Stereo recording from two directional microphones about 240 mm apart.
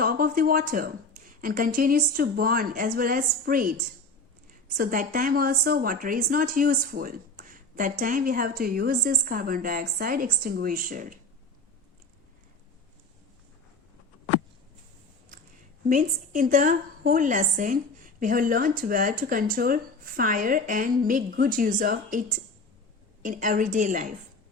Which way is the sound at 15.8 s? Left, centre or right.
Right.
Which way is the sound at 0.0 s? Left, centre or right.
Right.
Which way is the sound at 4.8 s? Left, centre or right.
Right.